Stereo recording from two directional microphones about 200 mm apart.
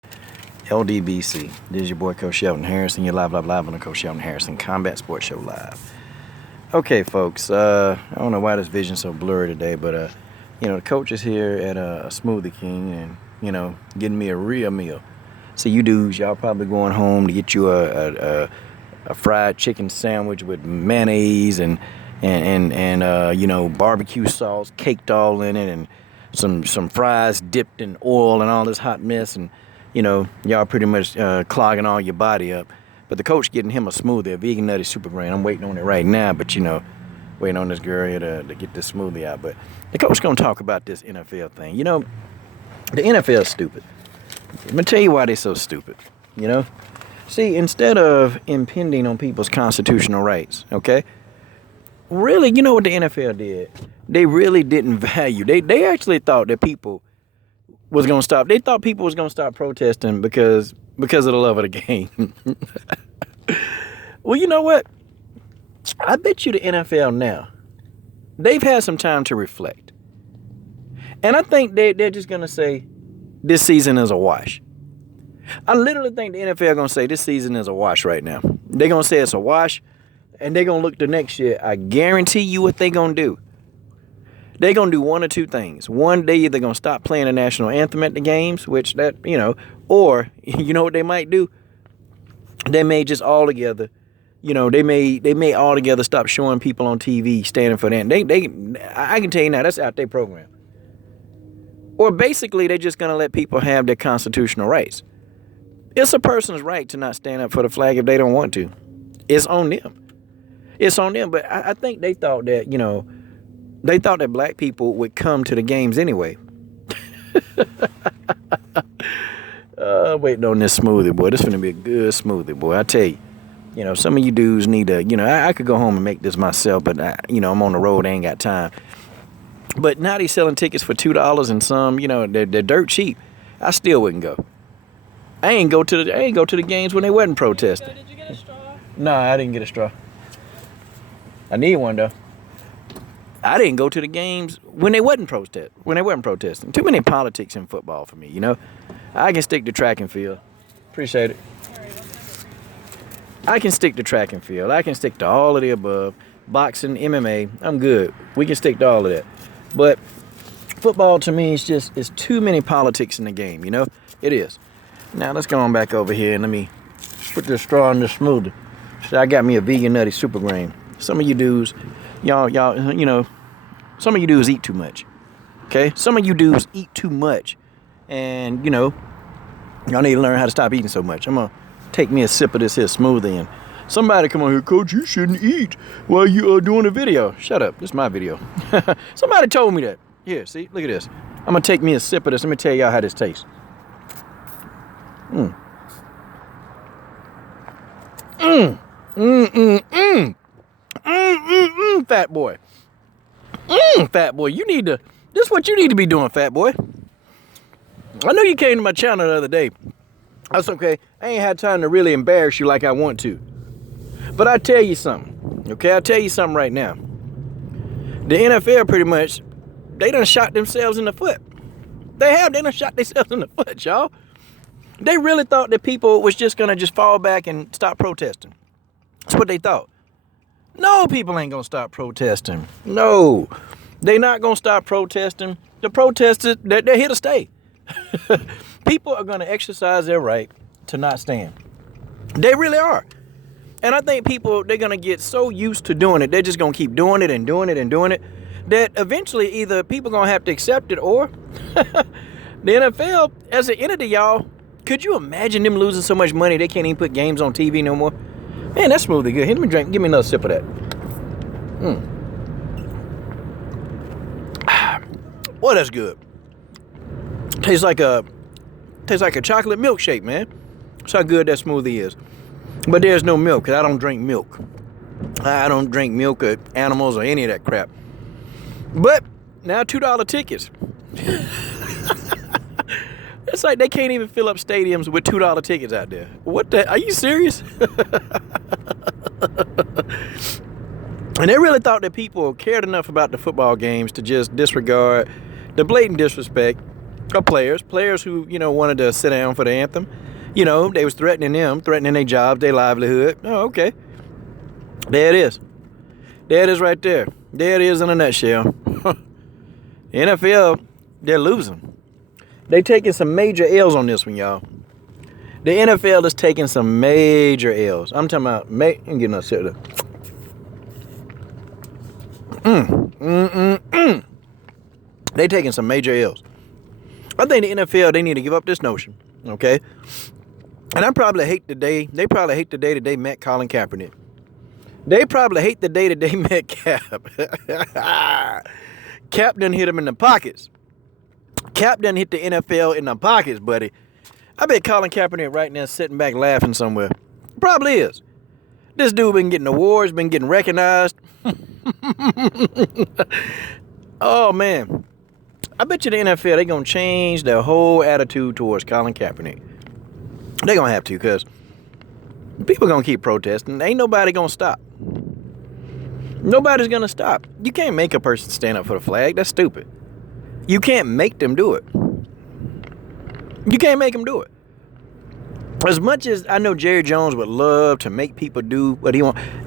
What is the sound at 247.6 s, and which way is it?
Speech, 55° right (ahead or behind).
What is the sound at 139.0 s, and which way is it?
Speech, 45° right (ahead or behind).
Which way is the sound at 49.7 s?
40° right (ahead or behind).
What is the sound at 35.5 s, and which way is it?
Speech, 45° right (ahead or behind).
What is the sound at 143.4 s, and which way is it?
Speech, 35° right (ahead or behind).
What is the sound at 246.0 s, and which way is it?
Speech, 35° right (ahead or behind).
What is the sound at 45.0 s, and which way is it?
Speech, 30° right (ahead or behind).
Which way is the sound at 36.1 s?
25° right (ahead or behind).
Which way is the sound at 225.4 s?
15° right (ahead or behind).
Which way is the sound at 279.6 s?
30° right (ahead or behind).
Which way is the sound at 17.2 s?
25° right (ahead or behind).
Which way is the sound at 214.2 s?
30° right (ahead or behind).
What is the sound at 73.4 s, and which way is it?
Speech, 35° right (ahead or behind).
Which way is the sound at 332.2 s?
35° right (ahead or behind).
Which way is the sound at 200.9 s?
40° right (ahead or behind).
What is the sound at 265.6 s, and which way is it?
Speech, 30° right (ahead or behind).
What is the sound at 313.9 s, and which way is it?
Speech, 35° right (ahead or behind).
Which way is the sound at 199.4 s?
35° right (ahead or behind).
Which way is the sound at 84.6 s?
35° right (ahead or behind).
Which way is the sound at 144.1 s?
55° right (ahead or behind).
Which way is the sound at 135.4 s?
25° right (ahead or behind).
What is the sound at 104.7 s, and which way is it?
Speech, 60° right (ahead or behind).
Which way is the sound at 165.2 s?
10° right (ahead or behind).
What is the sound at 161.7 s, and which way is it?
Speech, 25° right (ahead or behind).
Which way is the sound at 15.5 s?
20° right (ahead or behind).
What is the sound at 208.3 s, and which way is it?
Speech, 35° right (ahead or behind).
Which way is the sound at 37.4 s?
10° right (ahead or behind).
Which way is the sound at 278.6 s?
40° right (ahead or behind).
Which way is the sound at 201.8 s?
25° right (ahead or behind).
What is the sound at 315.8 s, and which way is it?
Speech, 20° right (ahead or behind).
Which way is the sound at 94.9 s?
35° right (ahead or behind).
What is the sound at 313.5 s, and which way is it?
Speech, 20° right (ahead or behind).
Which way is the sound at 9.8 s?
55° right (ahead or behind).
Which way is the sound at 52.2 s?
40° right (ahead or behind).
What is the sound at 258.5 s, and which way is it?
Speech, 25° right (ahead or behind).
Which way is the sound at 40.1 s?
40° right (ahead or behind).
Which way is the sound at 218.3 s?
30° right (ahead or behind).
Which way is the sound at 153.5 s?
40° right (ahead or behind).